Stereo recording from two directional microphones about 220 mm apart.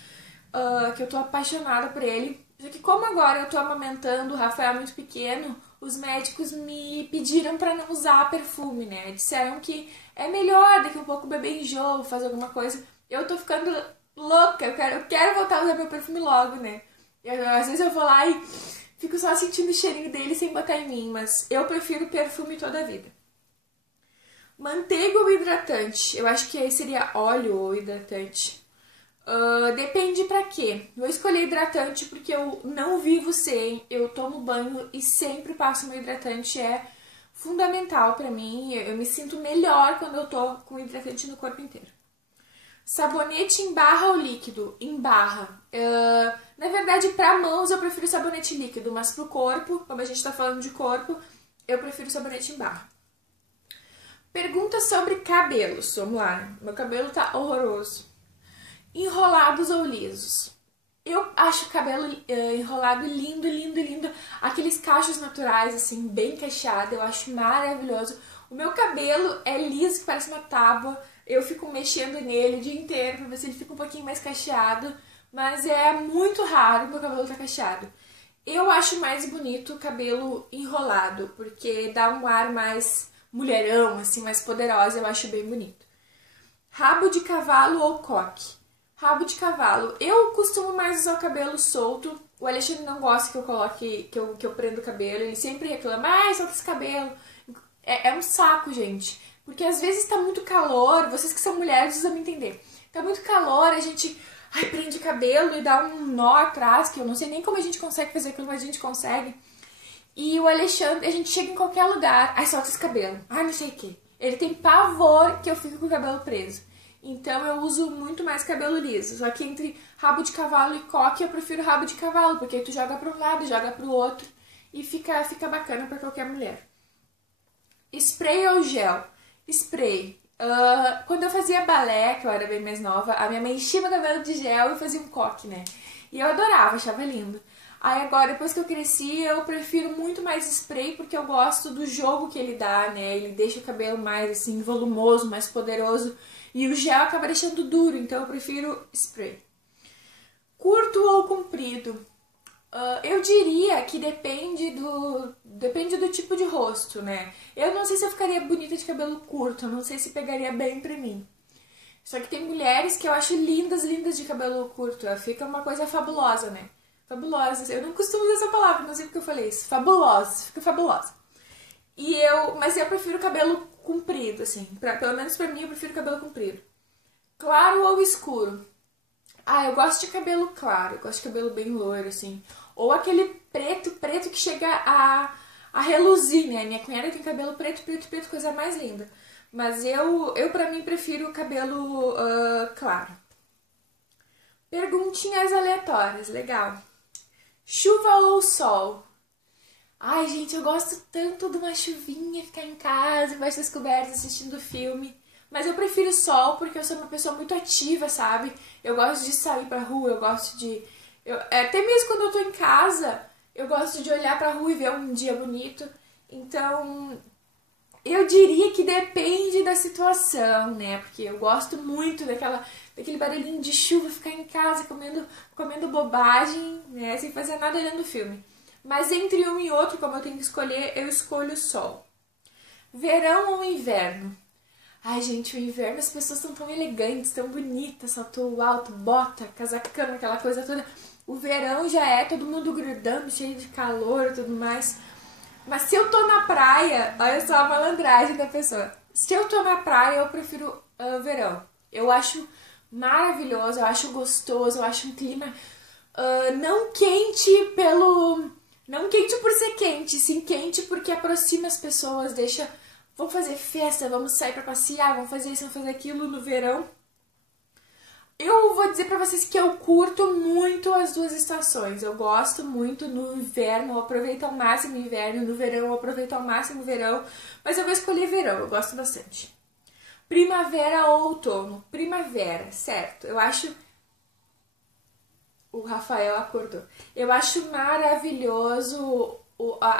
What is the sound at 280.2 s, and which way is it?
Speech, 15° left (ahead or behind).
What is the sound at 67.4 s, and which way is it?
A woman's voice, 15° left (ahead or behind).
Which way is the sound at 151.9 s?
30° left (ahead or behind).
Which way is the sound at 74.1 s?
15° left (ahead or behind).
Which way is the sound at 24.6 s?
15° left (ahead or behind).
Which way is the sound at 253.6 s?
15° left (ahead or behind).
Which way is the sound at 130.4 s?
15° left (ahead or behind).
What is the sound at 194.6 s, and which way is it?
A woman's voice, 15° left (ahead or behind).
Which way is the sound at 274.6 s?
15° left (ahead or behind).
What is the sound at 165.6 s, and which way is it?
Speech, 15° left (ahead or behind).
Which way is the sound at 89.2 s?
15° left (ahead or behind).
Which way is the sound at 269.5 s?
15° left (ahead or behind).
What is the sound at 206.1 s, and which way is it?
A woman's voice, 15° left (ahead or behind).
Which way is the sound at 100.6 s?
15° left (ahead or behind).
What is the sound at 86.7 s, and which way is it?
A woman's voice, 15° left (ahead or behind).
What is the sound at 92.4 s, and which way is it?
A woman's voice, 15° left (ahead or behind).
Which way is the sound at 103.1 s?
15° left (ahead or behind).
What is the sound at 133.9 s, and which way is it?
A woman's voice, 15° left (ahead or behind).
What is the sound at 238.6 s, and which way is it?
A woman's voice, 15° left (ahead or behind).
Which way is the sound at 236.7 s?
15° left (ahead or behind).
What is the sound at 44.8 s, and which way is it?
A woman's voice, 15° left (ahead or behind).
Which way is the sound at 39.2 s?
15° left (ahead or behind).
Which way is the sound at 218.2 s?
15° left (ahead or behind).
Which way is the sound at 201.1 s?
15° left (ahead or behind).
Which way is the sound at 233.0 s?
15° left (ahead or behind).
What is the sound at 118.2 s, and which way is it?
A woman's voice, 15° left (ahead or behind).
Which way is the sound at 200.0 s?
15° left (ahead or behind).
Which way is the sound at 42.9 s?
15° left (ahead or behind).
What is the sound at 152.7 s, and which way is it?
A woman's voice, 15° left (ahead or behind).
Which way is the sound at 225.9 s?
15° left (ahead or behind).